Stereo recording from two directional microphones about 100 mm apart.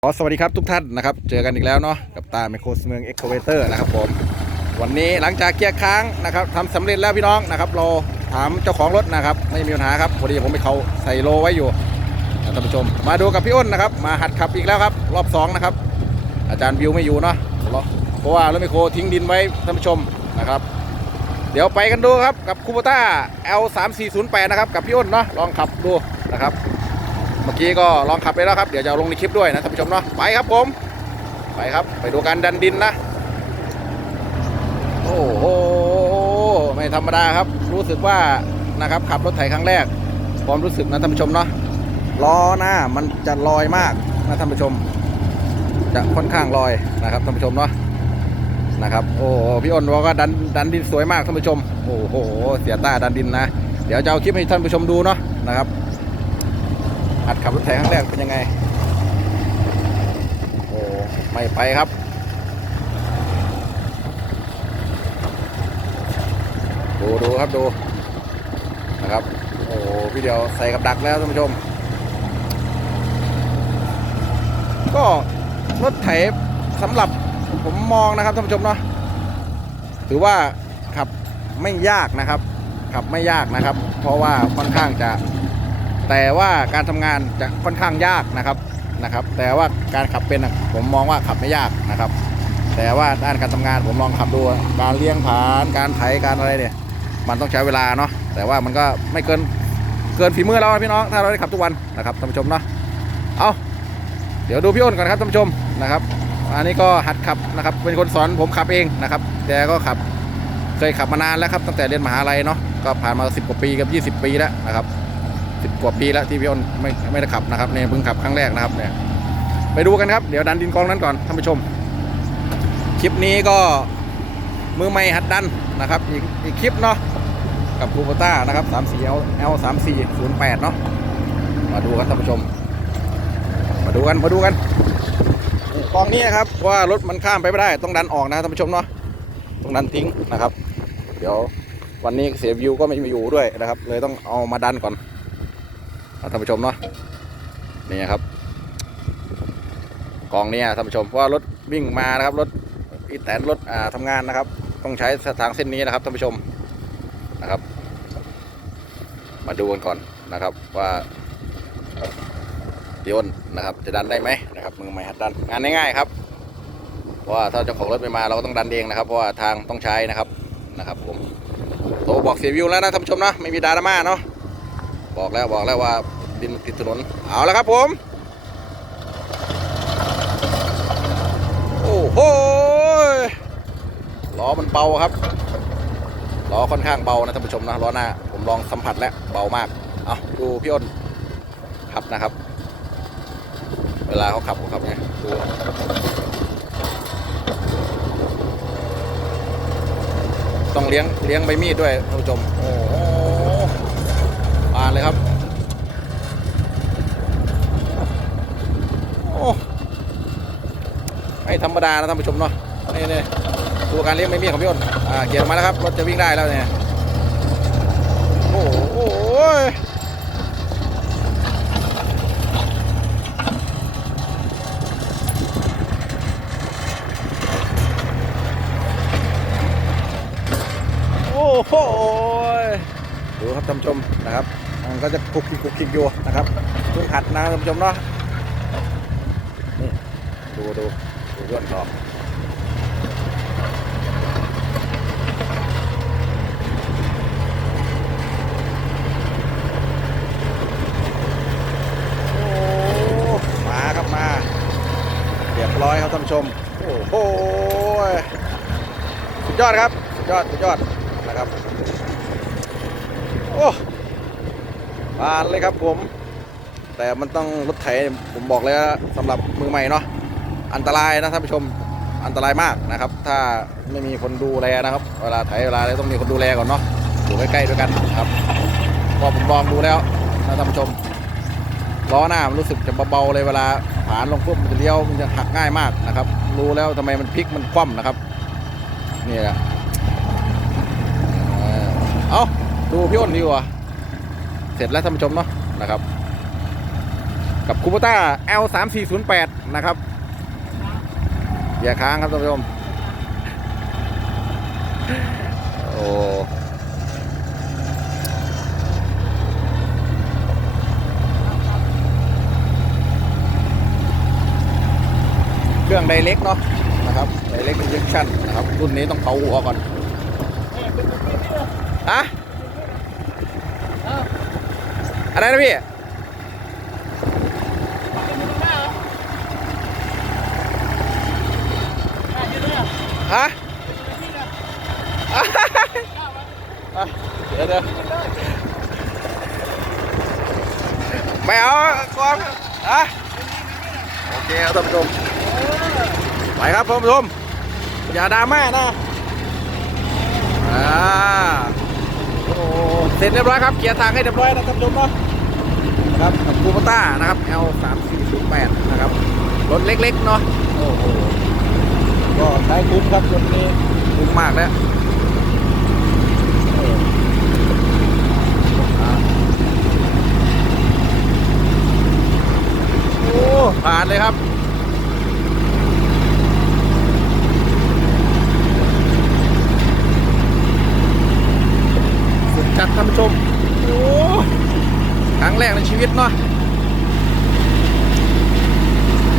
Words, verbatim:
ขอสวัสดีครับทุกท่านนะครับเจอกันอีกแล้วเนาะกับตาไมโครเมืองเอ็กซ์คาเวเตอร์นะครับผมวันนี้หลังจากเกียร์ค้างนะครับทำสำเร็จแล้วพี่น้องนะครับเราถามเจ้าของรถนะครับไม่มีปัญหาครับพอดีผมไปเขาใส่โลไว้อยู่ท่านผู้ชมมาดูกับพี่อ้นนะครับมาหัดขับอีกแล้วครับรอบสองนะครับอาจารย์วิวไม่อยู่เนาะเพราะว่ารถไมโครทิ้งดินไว้ท่านผู้ชมนะครับเดี๋ยวไปกันดูครับกับคูโบต้า แอล สามสี่ศูนย์แปด นะครับกับพี่อ้นเนาะลองขับดูนะครับเมื่อกี้ก็ลองขับไปแล้วครับเดี๋ยวจะลงในคลิปด้วยนะท่านผู้ชมเนาะไปครับผมไปครับไปดูการดันดินนะโอ้โหไม่ธรรมดาครับรู้สึกว่านะครับขับรถไถครั้งแรกความรู้สึกนะท่านผู้ชมเนาะล้อหน้ามันจะลอยมากนะท่านผู้ชมจะค่อนข้างลอยนะครับท่านผู้ชมเนาะนะครับโอ้พี่อ้นบอกว่าดันดันดินสวยมากท่านผู้ชมโอ้โหเสียตาดันดินนะเดี๋ยวจะเอาคลิปให้ท่านผู้ชมดูเนาะนะครับหัดขับรถไถครั้งแรกเป็นยังไงโอ้ไม่ไปครับดูดูครับดูนะครับโอ้พี่เดียวใส่กับดักแล้วท่านผู้ชมก็รถไถสำหรับผมมองนะครับท่านผู้ชมเนาะถือว่าขับไม่ยากนะครับขับไม่ยากนะครับเพราะว่าค่อนข้างจะแต่ว่าการทำงานจะค่อนข้างยากนะครับนะครับแต่ว่าการขับเป็นผมมองว่าขับไม่ยากนะครับแต่ว่าด้านการทำงานผมลองขับดูการเลี้ยงผานการไถการอะไรเนี่ยมันต้องใช้เวลาเนาะแต่ว่ามันก็ไม่เกินเกินฝีมือเราพี่น้องถ้าเราได้ขับทุกวันนะครับท่านผู้ชมเนาะเอาเดี๋ยวดูพี่อ้นก่อนครับท่านผู้ชมนะครับอันนี้ก็หัดขับนะครับเป็นคนสอนผมขับเองนะครับแต่ก็ขับเคยขับมานานแล้วครับตั้งแต่เรียนมหาลัยเนาะก็ผ่านมาสิบกว่าปีกับยี่สิบปีแล้วนะครับสิบกว่าปีแล้วที่พี่อ้นไม่ไม่ได้ขับนะครับเนี่ยเพิ่งขับครั้งแรกนะครับเนี่ยไปดูกันครับเดี๋ยวดันดินกองนั้นก่อนท่านผู้ชมคลิปนี้ก็มือใหม่หัดดันนะครับอีกอีกคลิปเนาะกับคูโบต้านะครับสามสี่ แอล สามสี่ศูนย์แปดเนาะมาดูกันท่านผู้ชมมาดูกันมาดูกันกองนี้ครับว่ารถมันข้ามไปไม่ได้ต้องดันออกนะท่านผู้ชมเนาะต้องดันทิ้งนะครับเดี๋ยววันนี้เสียวิวก็ไม่มีอยู่ด้วยนะครับเลยต้องเอามาดันก่อนท่านผู้ชมเนาะนี่ครับกองนี้ท่านผู้ชมเพราะว่ารถวิ่งมานะครับรถอีแตนรถอ่าทำงานนะครับต้องใช้ทางเส้นนี้นะครับท่านผู้ชมนะครับมาดูกันก่อนนะครับว่าพี่อ้นนะครับจะดันได้ไหมนะครับมือใหม่หัดดันงานง่ายๆครับเพราะว่าถ้าเจ้าของรถไม่มาเราก็ต้องดันเองนะครับเพราะว่าทางต้องใช้นะครับนะครับผมโทรบอกเสียวิวแล้วนะท่านผู้ชมนะไม่มีดราม่าเนาะบอกแล้วบอกแล้วว่าดินติดถนนเอาแล้วครับผมโอ้โหล้อมันเบาครับล้อค่อนข้างเบานะท่านผู้ชมนะล้อหน้าผมลองสัมผัสแล้วเบามากเอาดูพี่อ้นขับนะครับเวลาเขาขับเขาขับไงดูต้องเลี้ยงเลี้ยงใบมีดด้วยท่านผู้ชมโอ้โหอ่านเลยครับโอ้ ไม่ธรรมดานะท่านผู้ชมเนาะนี่นี่ตัวการเลี้ยงไม่มีของพี่อ้นอ่าเกียร์มาแล้วครับรถจะวิ่งได้แล้วเนี่ยโอ้โหโอ้โหดูครับท่านผู้ชมนะครับมันก็จะคุกคิกคุกคิกอยู่นะครับเพิ่งหัดนะท่านผู้ชมเนาะนี่ดูดูดูย้อนต่อโอ้มาครับมาเรียบร้อยครับท่านผู้ชมโอ้โหสุดยอดครับสุดยอดสุดยอดนะครับโอ้ผ่านเลยครับผมแต่มันต้องรถไถผมบอกเลยว่าสำหรับมือใหม่เนาะอันตรายนะท่านผู้ชมอันตรายมากนะครับถ้าไม่มีคนดูแลนะครับเวลาไถเวลาอะไรต้องมีคนดูแลก่อนเนาะอยู่ใกล้ๆด้วยกันครับพอผมลองดูแล้วนะท่านผู้ชมล้อหน้ามันรู้สึกจะเบาๆเลยเวลาผ่านลงปุ๊บมันจะเลี้ยวมันจะหักง่ายมากนะครับรู้แล้วทำไมมันพลิกมันคว่ำนะครับนี่แหละเอาดูพี่อ้นดีกว่าเสร็จแล้วท่านผู้ชมเนาะนะครับกับคูโบต้า แอล สามสี่ศูนย์แปด นะครับอย่าค้างครับท่านผู้ชมโอ้เครื่องไดเล็กเนาะนะครับไดเล็กอินเจคชั่นนะครับรุ่นนี้ต้องเผาหัวก่อนอะอะไรนะพี่ฮะเดี๋ยวเดี๋ยวไม่เอาก่อนอะโอเคครับท่านผู้ชมไปครับท่านผู้ชมอย่าดราม่านะอ่าโอ้เสร็จเรียบร้อยครับเกียร์ทางให้เรียบร้อยนะท่านผู้ชมเนาะนะครับคูโบต้านะครับ แอล สามสี่ศูนย์แปด นะครับรถเล็กๆเนาะโอ้โหก็ใช้คุ้มครับรถนี้คุ้มมากแล้วโอ้ผ่านเลยครับสุดจัดท่านผู้ชมโอ้ครั้งแรกในชีวิตเนาะ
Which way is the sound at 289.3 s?
Centre (ahead or behind).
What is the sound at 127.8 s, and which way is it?
Speech, 20° left (ahead or behind).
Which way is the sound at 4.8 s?
5° right (ahead or behind).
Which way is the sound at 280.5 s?
Centre (ahead or behind).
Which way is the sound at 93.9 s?
20° right (ahead or behind).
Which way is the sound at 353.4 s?
Centre (ahead or behind).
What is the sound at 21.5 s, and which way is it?
Speech, 5° left (ahead or behind).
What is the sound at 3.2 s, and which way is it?
Speech, 25° left (ahead or behind).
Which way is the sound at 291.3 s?
Centre (ahead or behind).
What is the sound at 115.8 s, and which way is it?
Speech, 5° left (ahead or behind).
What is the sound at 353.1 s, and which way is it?
Speech, 20° left (ahead or behind).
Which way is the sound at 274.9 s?
10° left (ahead or behind).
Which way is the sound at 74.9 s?
10° left (ahead or behind).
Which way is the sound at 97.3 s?
10° left (ahead or behind).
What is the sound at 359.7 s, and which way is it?
Speech, 10° right (ahead or behind).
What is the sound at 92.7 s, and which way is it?
Speech, 10° left (ahead or behind).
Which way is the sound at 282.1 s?
5° left (ahead or behind).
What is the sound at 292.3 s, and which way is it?
Speech, 5° left (ahead or behind).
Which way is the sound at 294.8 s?
5° left (ahead or behind).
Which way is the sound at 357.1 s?
10° left (ahead or behind).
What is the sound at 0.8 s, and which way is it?
Speech, centre (ahead or behind).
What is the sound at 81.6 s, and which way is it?
Speech, 25° left (ahead or behind).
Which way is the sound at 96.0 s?
35° left (ahead or behind).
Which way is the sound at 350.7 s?
10° left (ahead or behind).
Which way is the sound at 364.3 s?
15° left (ahead or behind).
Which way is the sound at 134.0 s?
20° left (ahead or behind).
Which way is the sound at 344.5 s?
15° left (ahead or behind).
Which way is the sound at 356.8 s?
30° left (ahead or behind).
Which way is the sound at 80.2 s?
5° left (ahead or behind).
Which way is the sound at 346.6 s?
5° left (ahead or behind).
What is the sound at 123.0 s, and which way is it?
Speech, centre (ahead or behind).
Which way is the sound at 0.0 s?
20° left (ahead or behind).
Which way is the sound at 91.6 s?
Centre (ahead or behind).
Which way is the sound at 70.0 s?
15° left (ahead or behind).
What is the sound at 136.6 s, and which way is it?
Speech, 10° left (ahead or behind).